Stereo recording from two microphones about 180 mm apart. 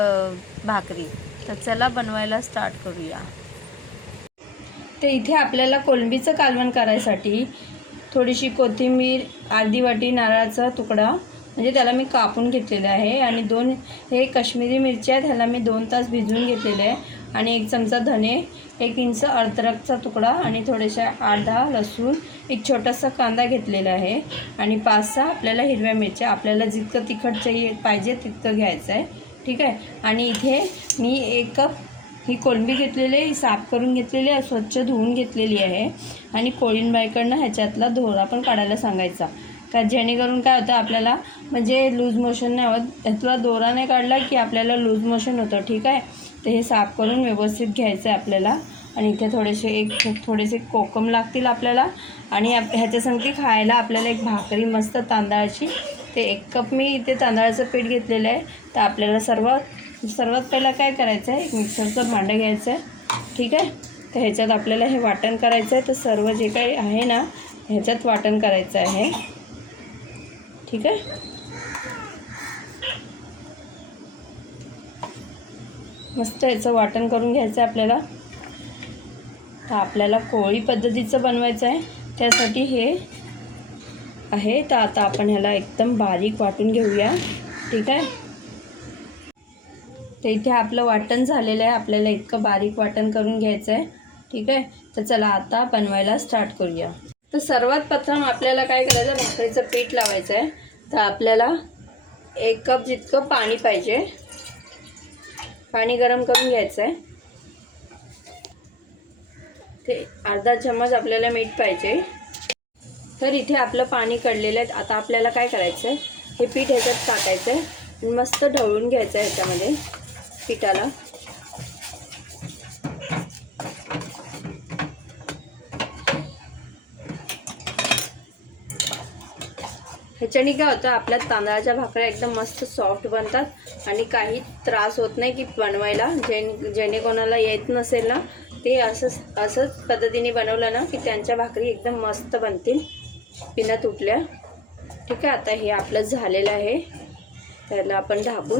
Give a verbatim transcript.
भाकरी. तर चला बनवायला स्टार्ट करूया. तर इथे आपल्याला कोलंबीचं कालवण करायसाठी थोडीशी कोथिंबीर, अर्धी वाटी नारळाचा तुकडा म्हणजे त्याला मी कापून घेतलेलं आहे, आणि दोन हे काश्मीरी मिरच्या ह्याला मी दोन तास भिजवून घेतलेले आहे, आणि एक चमचा धने, एक इंच अद्रकचा तुकडा, आणि थोडेशा आठ दहा लसूण, एक छोटासा कांदा घेतलेला आहे, आणि पाच सहा आपल्याला हिरव्या मिरच्या. आपल्याला जितकं तिखट चाहिए पाहिजे तितकं घ्यायचं आहे, ठीक आहे. आणि इथे मी एक कप ही कोलंबी घेतलेली आहे, साफ करून घेतलेली आहे, स्वच्छ धुवून घेतलेली आहे, आणि कोळीणबाईकडनं ह्याच्यातला धोरा पण काढायला सांगायचा, का जेणेकरून काय होतं आपल्याला म्हणजे लूज मोशन नाही होत. ह्यातला दोरा नाही काढला की आपल्याला लूज मोशन होतं, ठीक आहे. तर हे साफ करून व्यवस्थित घ्यायचं आहे आपल्याला. आणि इथे थोडेसे एक थोडेसे कोकम लागतील आपल्याला, आणि ह्याच्या संगती खायला आपल्याला एक भाकरी मस्त तांदळाची. ते एक कप मी इथे तांदळाचं पीठ घेतलेलं आहे. तर आपल्याला सर्वात सर्वात पहिला काय करायचं आहे, एक मिक्सरचं भांडं घ्यायचं आहे, ठीक आहे. तर ह्याच्यात आपल्याला हे वाटण करायचं आहे. तर सर्व जे काही आहे ना ह्याच्यात वाटण करायचं आहे, ठीक आहे. मस्त याचं वाटण करून घ्यायचं आहे आपल्याला. तर आपल्याला कोळी पद्धतीचं बनवायचं आहे, त्यासाठी हे आहे. तर आता आपण ह्याला एकदम बारीक वाटून घेऊया, ठीक आहे. तर इथे आपलं वाटण झालेलं आहे. आपल्याला इतकं बारीक वाटण करून घ्यायचं आहे, ठीक आहे. तर चला आता बनवायला स्टार्ट करूया. तर सर्वात प्रथम आपल्याला काय करायचं, भाकरीचं पीठ लावायचं आहे. तर आपल्याला एक कप जितकं पाणी पाहिजे, पाणी गरम करून घ्यायचं आहे. ते अर्धा चम्मच आपल्याला मीठ पाहिजे. तर इथे आपलं पाणी कढलेलं आहे. आता आपल्याला काय करायचं आहे, हे पीठ ह्याच्यात टाकायचं आहे आणि मस्त ढवळून घ्यायचं आहे ह्याच्यामध्ये पिठाला. ह्याच्याने काय होतं आपल्या तांदळाच्या भाकऱ्या एकदम मस्त सॉफ्ट बनतात आणि काही त्रास होत नाही की बनवायला. जे जेणे कोणाला येत नसेल ना ते असंच असंच पद्धतीने बनवलं ना की त्यांच्या भाकरी एकदम मस्त बनतील बिना तुटल्या, ठीक आहे. आता हे आपलं झालेलं आहे, त्याला आपण ढापून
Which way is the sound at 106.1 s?
35° left (ahead or behind).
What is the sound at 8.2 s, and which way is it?
Speech, 65° left (ahead or behind).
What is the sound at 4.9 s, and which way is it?
A woman's voice, 50° left (ahead or behind).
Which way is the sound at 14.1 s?
65° left (ahead or behind).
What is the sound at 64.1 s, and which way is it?
Speech, 45° left (ahead or behind).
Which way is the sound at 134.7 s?
50° left (ahead or behind).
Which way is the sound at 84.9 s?
50° left (ahead or behind).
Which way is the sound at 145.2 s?
50° left (ahead or behind).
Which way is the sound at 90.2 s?
50° left (ahead or behind).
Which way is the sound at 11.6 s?
70° left (ahead or behind).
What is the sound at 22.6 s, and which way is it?
A woman's voice, 70° left (ahead or behind).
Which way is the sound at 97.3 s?
25° left (ahead or behind).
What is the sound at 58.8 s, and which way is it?
A woman's voice, 40° left (ahead or behind).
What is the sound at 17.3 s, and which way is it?
A woman's voice, 70° left (ahead or behind).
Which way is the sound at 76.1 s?
40° left (ahead or behind).